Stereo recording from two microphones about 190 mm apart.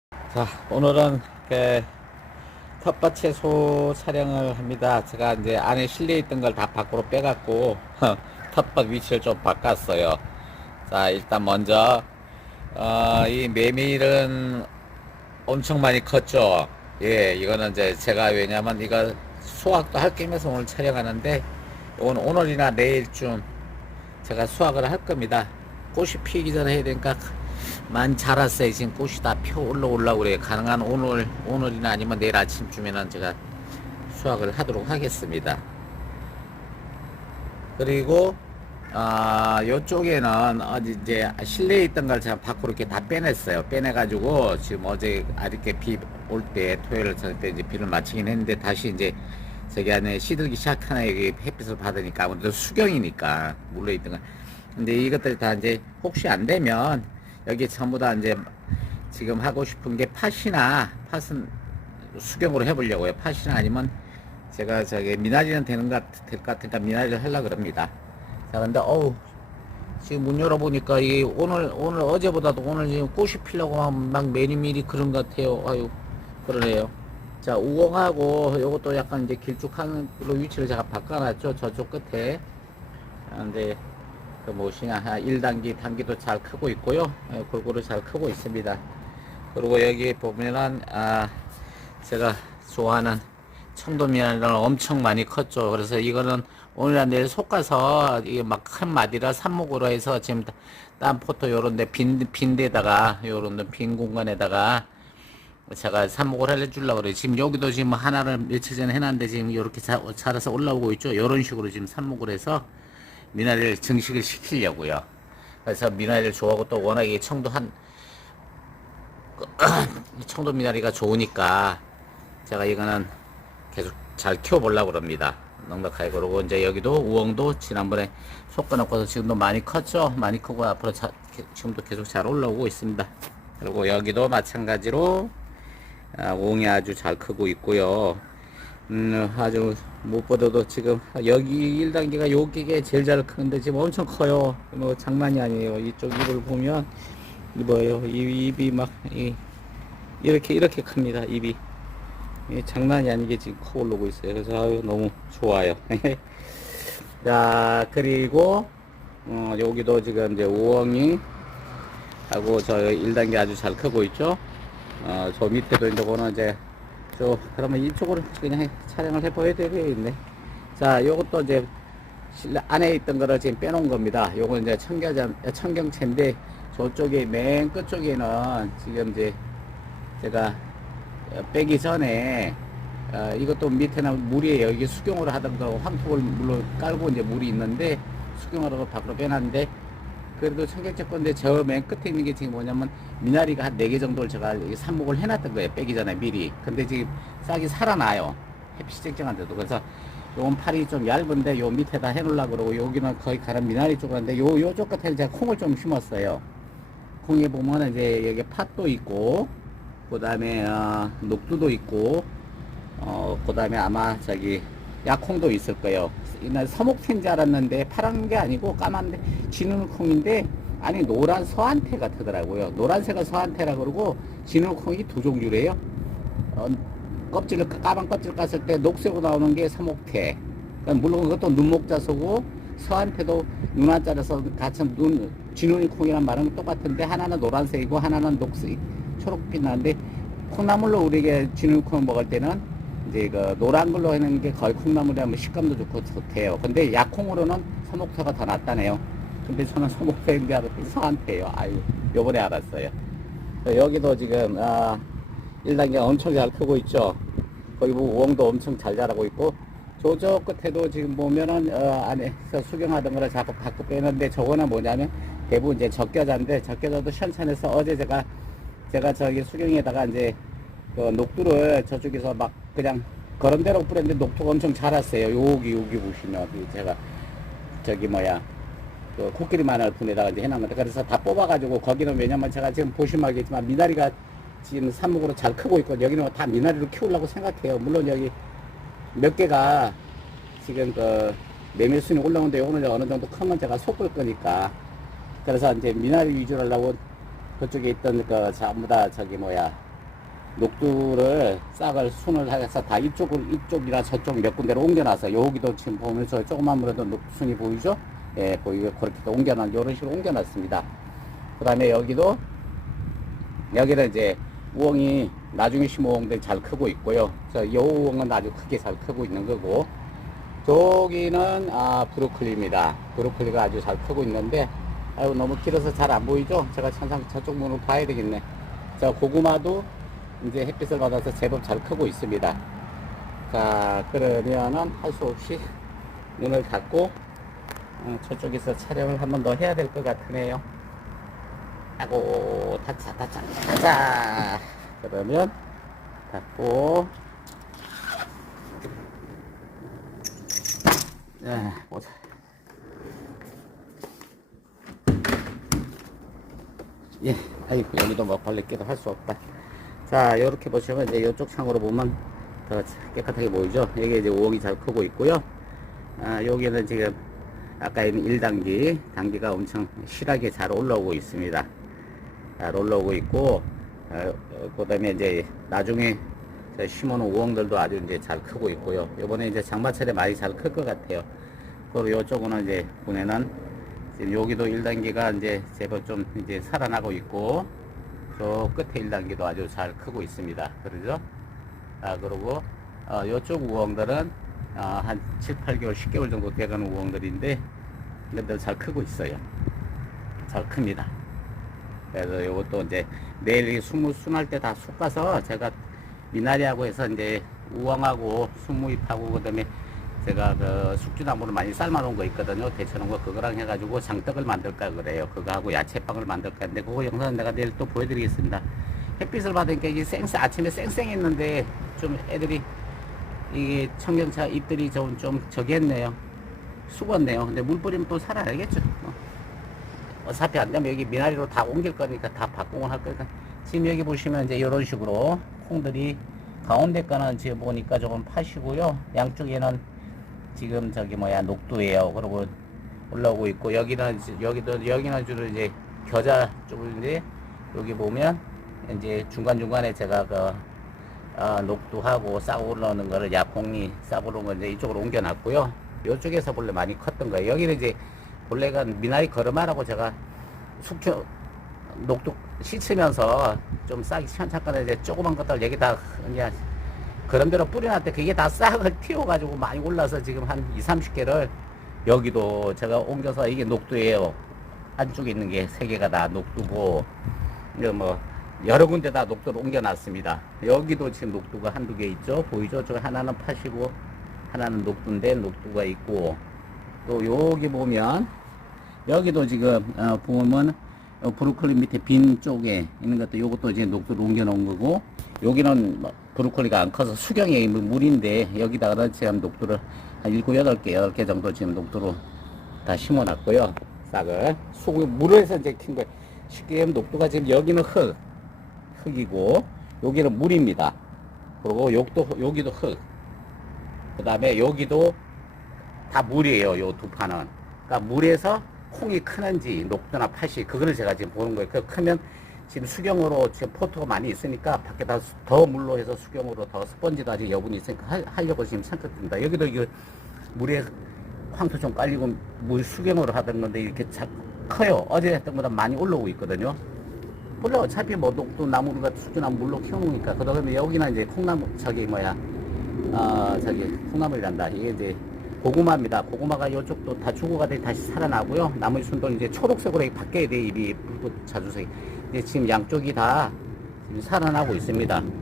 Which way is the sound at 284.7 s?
20° right (ahead or behind).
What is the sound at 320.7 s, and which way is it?
Speech, 30° right (ahead or behind).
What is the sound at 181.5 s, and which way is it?
Speech, centre (ahead or behind).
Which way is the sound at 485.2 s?
5° right (ahead or behind).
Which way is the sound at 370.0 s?
15° right (ahead or behind).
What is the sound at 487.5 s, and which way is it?
Speech, 15° right (ahead or behind).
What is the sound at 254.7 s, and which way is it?
Vehicle, 15° right (ahead or behind).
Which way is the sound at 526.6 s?
15° right (ahead or behind).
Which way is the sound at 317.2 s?
25° right (ahead or behind).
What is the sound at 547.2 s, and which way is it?
Speech, 5° right (ahead or behind).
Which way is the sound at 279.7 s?
20° right (ahead or behind).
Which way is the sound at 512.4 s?
25° right (ahead or behind).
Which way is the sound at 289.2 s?
15° right (ahead or behind).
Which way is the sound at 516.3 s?
20° right (ahead or behind).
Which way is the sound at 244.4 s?
15° right (ahead or behind).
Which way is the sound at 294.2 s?
15° right (ahead or behind).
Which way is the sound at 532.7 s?
5° right (ahead or behind).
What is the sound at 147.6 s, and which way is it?
Speech, 5° right (ahead or behind).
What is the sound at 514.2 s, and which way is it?
Speech, 30° right (ahead or behind).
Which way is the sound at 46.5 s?
5° left (ahead or behind).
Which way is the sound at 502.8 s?
25° right (ahead or behind).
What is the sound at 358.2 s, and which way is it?
Speech, 25° right (ahead or behind).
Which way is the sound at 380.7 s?
Centre (ahead or behind).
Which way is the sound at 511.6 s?
Centre (ahead or behind).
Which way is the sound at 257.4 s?
Centre (ahead or behind).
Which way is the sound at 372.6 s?
Centre (ahead or behind).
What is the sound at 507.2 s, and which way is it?
Speech, 25° right (ahead or behind).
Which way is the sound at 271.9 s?
15° right (ahead or behind).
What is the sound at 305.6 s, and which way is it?
Speech, centre (ahead or behind).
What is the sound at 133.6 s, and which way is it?
Speech, centre (ahead or behind).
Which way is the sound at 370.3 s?
15° right (ahead or behind).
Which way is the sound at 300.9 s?
Centre (ahead or behind).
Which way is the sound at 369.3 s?
Centre (ahead or behind).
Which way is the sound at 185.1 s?
Centre (ahead or behind).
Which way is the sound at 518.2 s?
15° right (ahead or behind).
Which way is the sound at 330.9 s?
25° right (ahead or behind).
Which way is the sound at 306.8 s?
15° right (ahead or behind).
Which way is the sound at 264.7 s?
15° right (ahead or behind).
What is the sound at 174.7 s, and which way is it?
Speech, 5° right (ahead or behind).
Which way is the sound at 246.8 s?
15° right (ahead or behind).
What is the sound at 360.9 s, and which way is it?
Speech, 15° right (ahead or behind).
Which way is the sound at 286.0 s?
15° right (ahead or behind).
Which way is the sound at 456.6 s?
15° right (ahead or behind).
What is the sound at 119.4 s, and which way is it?
Speech, 5° right (ahead or behind).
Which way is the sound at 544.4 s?
20° right (ahead or behind).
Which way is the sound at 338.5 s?
25° right (ahead or behind).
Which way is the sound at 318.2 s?
25° right (ahead or behind).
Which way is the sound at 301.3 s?
20° right (ahead or behind).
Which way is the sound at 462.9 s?
5° right (ahead or behind).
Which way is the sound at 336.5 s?
20° right (ahead or behind).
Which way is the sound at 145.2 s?
10° right (ahead or behind).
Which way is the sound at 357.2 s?
25° right (ahead or behind).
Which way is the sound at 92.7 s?
Centre (ahead or behind).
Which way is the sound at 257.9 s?
Centre (ahead or behind).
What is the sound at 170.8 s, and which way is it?
Speech, 10° right (ahead or behind).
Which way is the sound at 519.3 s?
Centre (ahead or behind).